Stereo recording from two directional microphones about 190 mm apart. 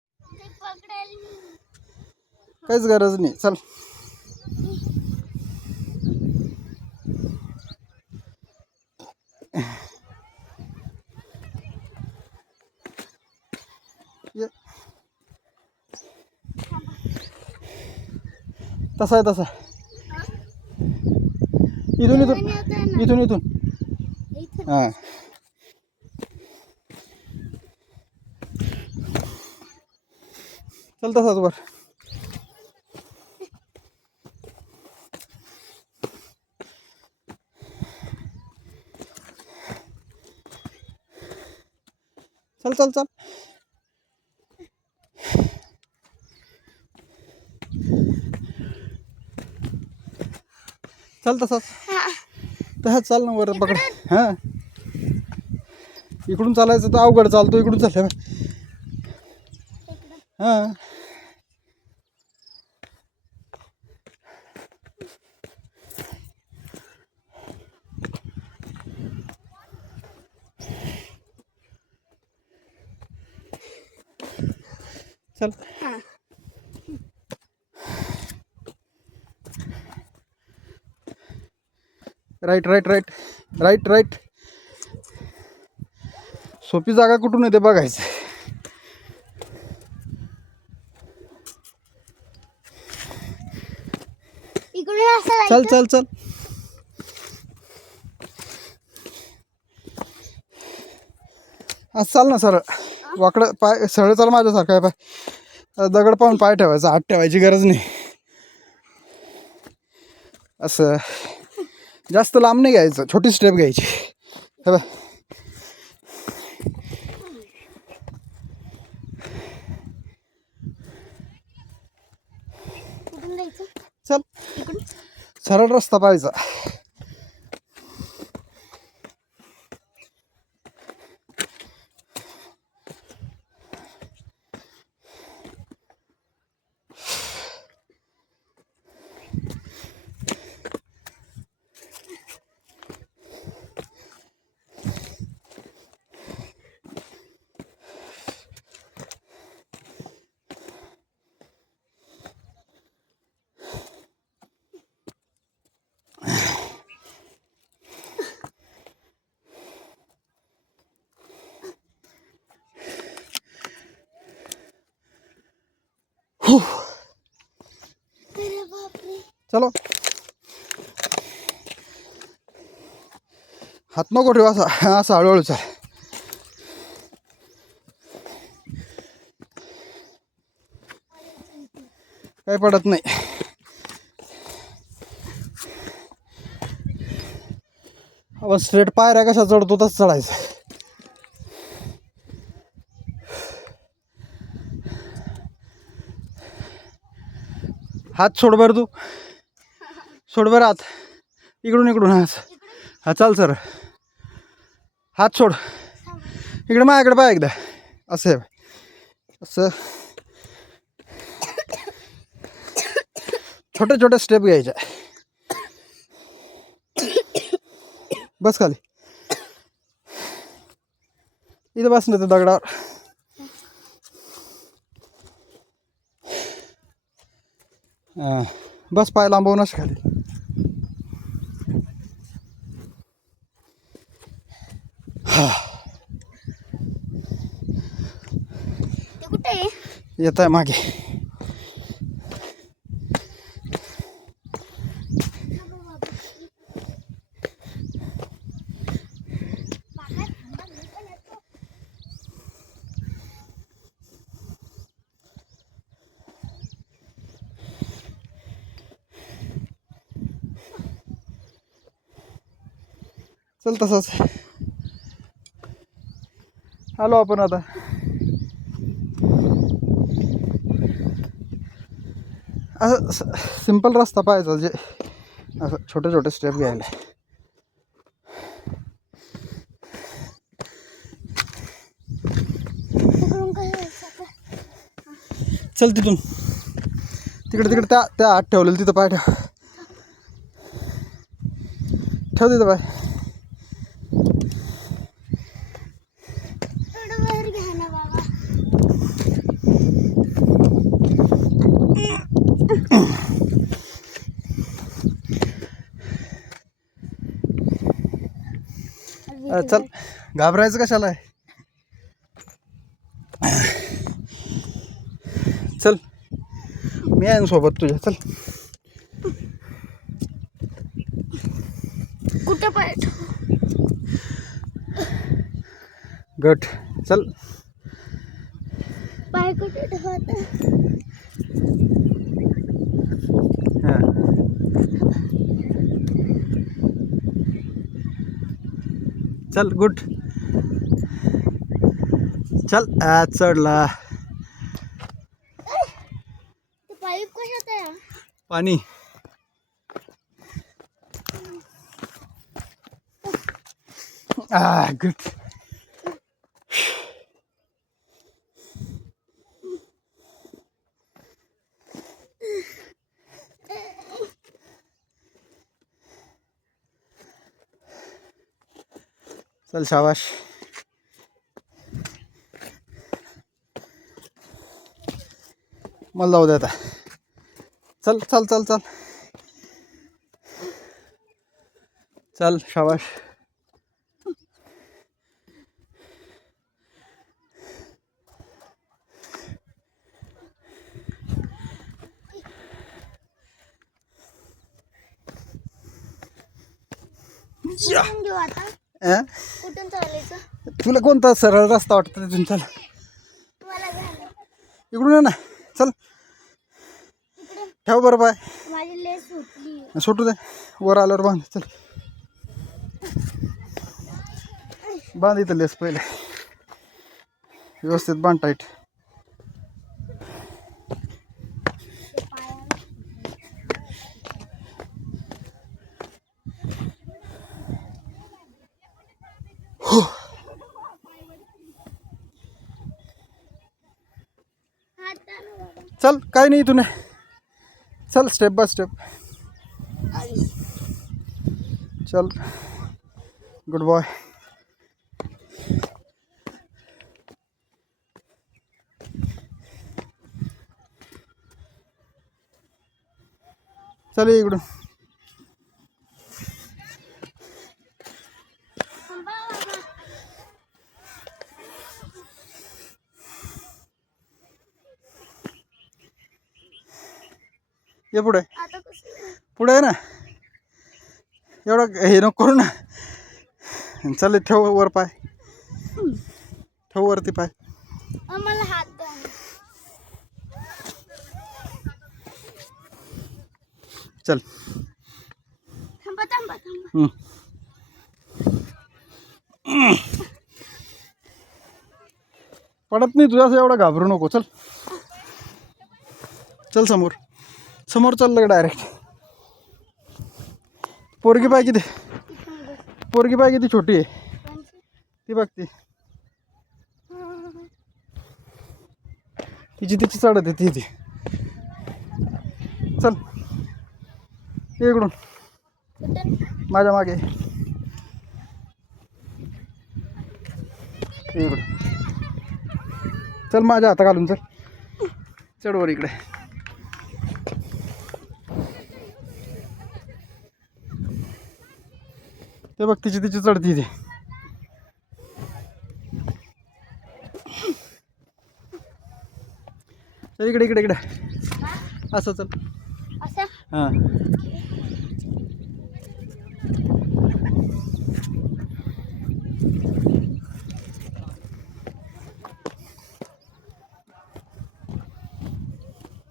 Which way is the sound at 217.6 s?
25° right (ahead or behind).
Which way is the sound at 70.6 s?
40° right (ahead or behind).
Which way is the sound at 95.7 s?
40° right (ahead or behind).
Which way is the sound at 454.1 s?
5° right (ahead or behind).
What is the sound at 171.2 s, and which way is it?
Camera, 30° right (ahead or behind).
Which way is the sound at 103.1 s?
20° right (ahead or behind).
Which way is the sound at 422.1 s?
40° left (ahead or behind).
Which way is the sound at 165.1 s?
50° right (ahead or behind).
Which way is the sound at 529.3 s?
55° right (ahead or behind).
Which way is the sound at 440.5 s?
10° right (ahead or behind).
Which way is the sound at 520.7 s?
Centre (ahead or behind).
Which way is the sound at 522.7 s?
75° right (ahead or behind).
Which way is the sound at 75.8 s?
45° left (ahead or behind).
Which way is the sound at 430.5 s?
35° right (ahead or behind).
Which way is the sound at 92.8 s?
5° left (ahead or behind).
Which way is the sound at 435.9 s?
Centre (ahead or behind).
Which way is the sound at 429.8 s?
20° right (ahead or behind).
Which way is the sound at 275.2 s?
5° right (ahead or behind).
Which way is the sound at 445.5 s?
30° right (ahead or behind).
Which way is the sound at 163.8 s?
50° right (ahead or behind).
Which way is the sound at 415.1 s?
15° left (ahead or behind).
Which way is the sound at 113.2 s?
30° right (ahead or behind).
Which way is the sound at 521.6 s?
80° right.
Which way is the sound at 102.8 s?
25° right (ahead or behind).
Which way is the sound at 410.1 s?
5° left (ahead or behind).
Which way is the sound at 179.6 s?
20° right (ahead or behind).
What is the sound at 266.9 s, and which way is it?
Speech, 10° right (ahead or behind).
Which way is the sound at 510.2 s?
10° right (ahead or behind).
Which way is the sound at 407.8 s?
Centre (ahead or behind).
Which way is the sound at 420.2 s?
10° right (ahead or behind).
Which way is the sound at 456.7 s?
55° right (ahead or behind).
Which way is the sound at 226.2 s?
30° right (ahead or behind).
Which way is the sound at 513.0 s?
10° left (ahead or behind).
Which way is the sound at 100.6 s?
30° right (ahead or behind).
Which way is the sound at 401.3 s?
15° right (ahead or behind).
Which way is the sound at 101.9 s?
20° right (ahead or behind).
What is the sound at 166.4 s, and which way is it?
Sigh, 25° right (ahead or behind).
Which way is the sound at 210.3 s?
5° right (ahead or behind).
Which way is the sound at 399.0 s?
15° left (ahead or behind).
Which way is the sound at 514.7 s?
10° left (ahead or behind).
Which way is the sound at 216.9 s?
5° right (ahead or behind).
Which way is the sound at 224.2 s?
25° right (ahead or behind).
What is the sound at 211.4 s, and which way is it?
Cough, 5° right (ahead or behind).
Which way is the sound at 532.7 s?
35° right (ahead or behind).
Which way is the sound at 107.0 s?
40° right (ahead or behind).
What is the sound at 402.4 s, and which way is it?
Speech, 10° right (ahead or behind).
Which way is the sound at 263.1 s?
30° right (ahead or behind).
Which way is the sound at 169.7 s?
50° left (ahead or behind).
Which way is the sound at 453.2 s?
10° right (ahead or behind).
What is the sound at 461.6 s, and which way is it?
Snake, 5° right (ahead or behind).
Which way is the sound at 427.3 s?
10° right (ahead or behind).